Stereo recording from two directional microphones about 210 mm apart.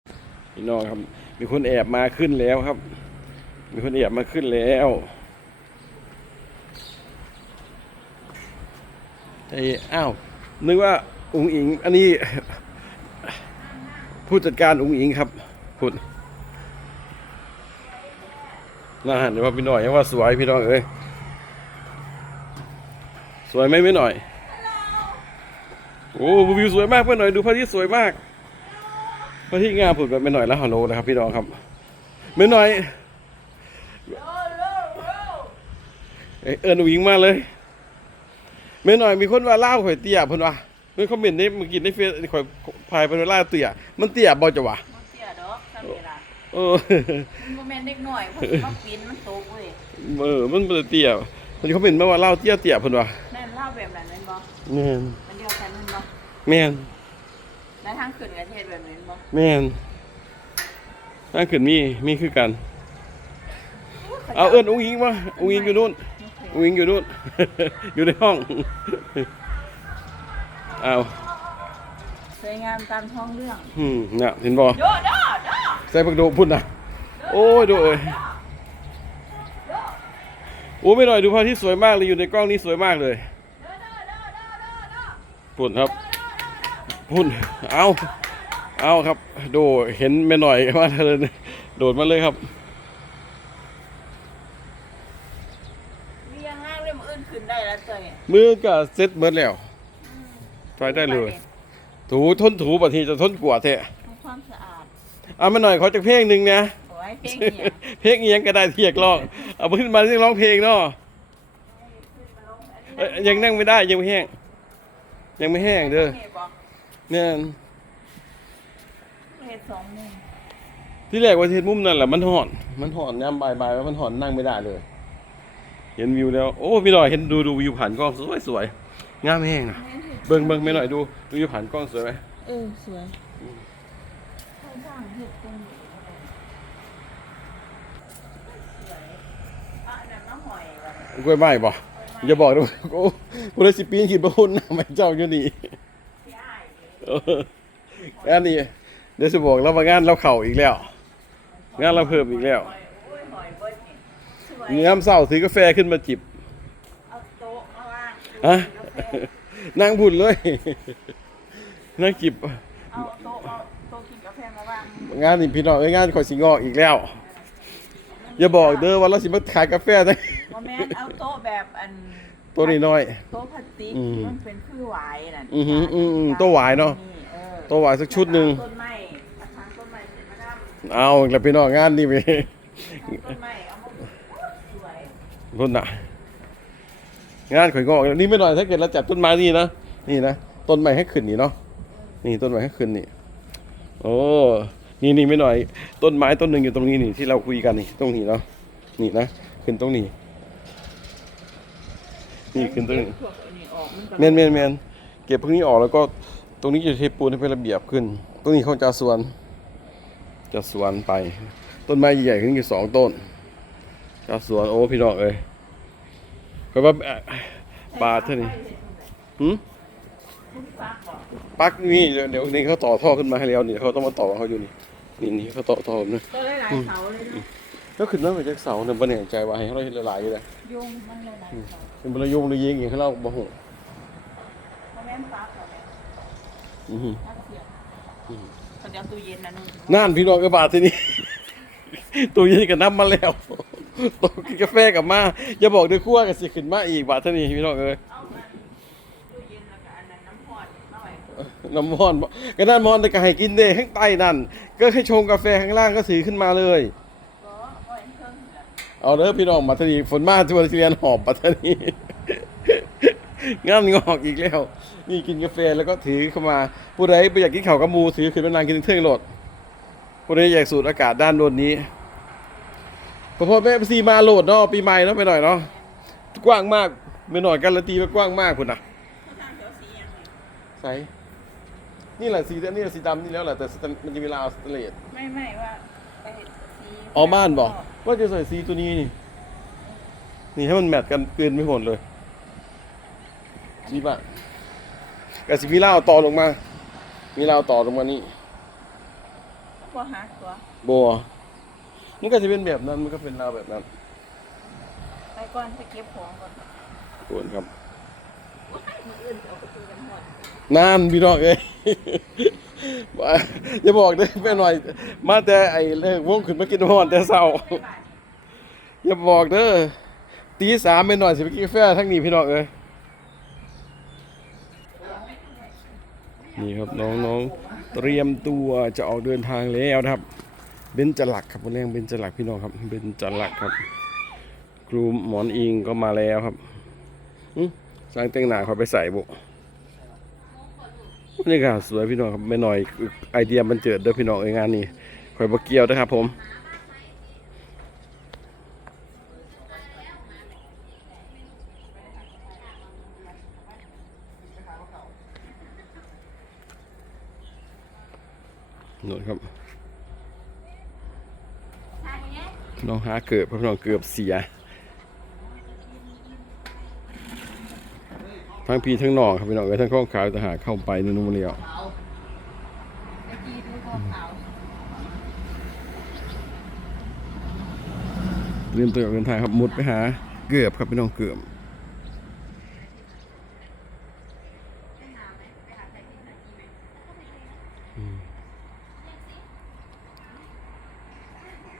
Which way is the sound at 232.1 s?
20° left (ahead or behind).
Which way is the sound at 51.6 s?
15° left (ahead or behind).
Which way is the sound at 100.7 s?
10° left (ahead or behind).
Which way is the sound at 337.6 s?
25° left (ahead or behind).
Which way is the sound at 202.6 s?
10° left (ahead or behind).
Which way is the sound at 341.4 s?
10° left (ahead or behind).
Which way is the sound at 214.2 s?
10° left (ahead or behind).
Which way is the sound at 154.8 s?
15° left (ahead or behind).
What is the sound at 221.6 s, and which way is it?
A man's voice, 15° left (ahead or behind).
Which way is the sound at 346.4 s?
55° left (ahead or behind).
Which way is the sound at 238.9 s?
5° left (ahead or behind).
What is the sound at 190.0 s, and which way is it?
A man's voice, 15° left (ahead or behind).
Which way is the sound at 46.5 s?
10° left (ahead or behind).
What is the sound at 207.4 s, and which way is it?
Speech, 5° left (ahead or behind).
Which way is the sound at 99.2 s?
20° left (ahead or behind).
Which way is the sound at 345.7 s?
10° left (ahead or behind).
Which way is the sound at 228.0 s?
5° right (ahead or behind).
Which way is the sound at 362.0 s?
Centre (ahead or behind).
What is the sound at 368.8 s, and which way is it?
Speech, 10° left (ahead or behind).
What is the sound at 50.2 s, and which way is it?
Speech, 5° left (ahead or behind).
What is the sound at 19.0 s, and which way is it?
Speech, 5° left (ahead or behind).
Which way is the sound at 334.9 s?
5° left (ahead or behind).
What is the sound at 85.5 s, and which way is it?
Speech, 10° left (ahead or behind).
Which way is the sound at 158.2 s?
10° left (ahead or behind).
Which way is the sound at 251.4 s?
20° left (ahead or behind).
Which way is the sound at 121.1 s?
5° left (ahead or behind).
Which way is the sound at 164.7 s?
20° left (ahead or behind).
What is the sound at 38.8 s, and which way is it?
Speech, 15° left (ahead or behind).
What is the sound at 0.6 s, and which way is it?
Speech, 5° left (ahead or behind).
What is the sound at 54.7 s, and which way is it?
Speech, 10° right (ahead or behind).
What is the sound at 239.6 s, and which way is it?
A man's voice, 15° left (ahead or behind).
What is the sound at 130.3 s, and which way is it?
Speech, centre (ahead or behind).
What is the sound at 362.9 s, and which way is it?
Speech, 5° left (ahead or behind).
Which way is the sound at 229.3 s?
20° left (ahead or behind).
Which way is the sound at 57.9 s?
10° left (ahead or behind).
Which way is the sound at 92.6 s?
60° left (ahead or behind).